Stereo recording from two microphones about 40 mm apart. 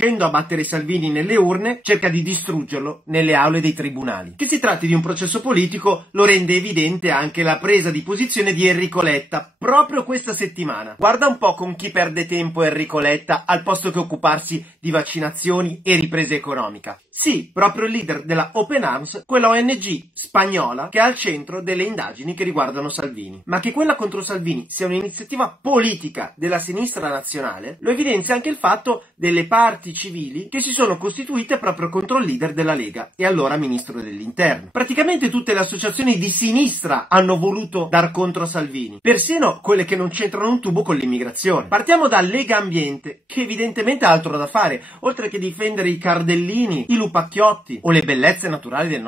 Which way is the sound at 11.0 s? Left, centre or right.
Right.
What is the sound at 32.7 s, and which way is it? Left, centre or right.
Speech, right.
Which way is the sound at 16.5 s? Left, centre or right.
Right.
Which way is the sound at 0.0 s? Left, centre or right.
Right.